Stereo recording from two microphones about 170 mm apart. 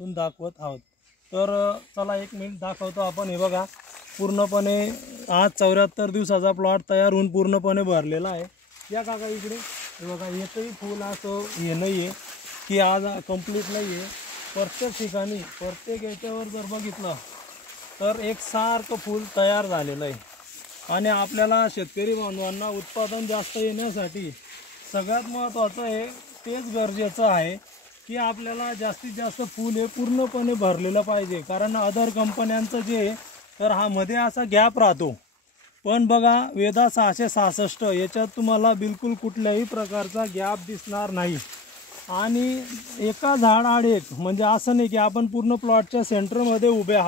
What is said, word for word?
दाखवत आहोत। तर चला एक मिनिट दाखवतो आपण। हे बघा पूर्णपणे आज चौऱ्याहत्तर दिवसाचा प्लॉट तयार होऊन पूर्णपणे भरलेला आहे। या काका इकडे हे बघा एकही फूल असं हे नाही आहे की आज कंप्लीट नाही आहे। प्रत्येक ठिकाणी प्रत्येक याच्यावर जर बघितलं तर एक सारखं फूल तयार झालेलं आहे। आणि आपल्याला शेतकरी बांधवांना उत्पादन जास्त येण्यासाठी सगळ्यात महत्त्वाचं आहे तेच गरजेचं आहे की आपल्याला जास्तीत जास्त फूल हे पूर्णपणे भरलेलं पाहिजे। कारण अदर कंपन्यांचं जे तर हा मध्ये असा गॅप राहतो, पण बघा वेदा सहाशे सहासष्ट याच्यात तुम्हाला बिलकुल कुठल्याही प्रकारचा गॅप दिसणार नाही। आणि एका झाड आड एक, म्हणजे असं नाही की आपण पूर्ण प्लॉटच्या सेंटरमध्ये उभे आहात।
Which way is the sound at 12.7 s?
40° left (ahead or behind).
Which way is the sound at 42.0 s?
25° left (ahead or behind).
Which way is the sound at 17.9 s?
30° left (ahead or behind).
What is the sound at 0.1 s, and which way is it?
Speech, 25° left (ahead or behind).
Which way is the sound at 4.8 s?
50° left (ahead or behind).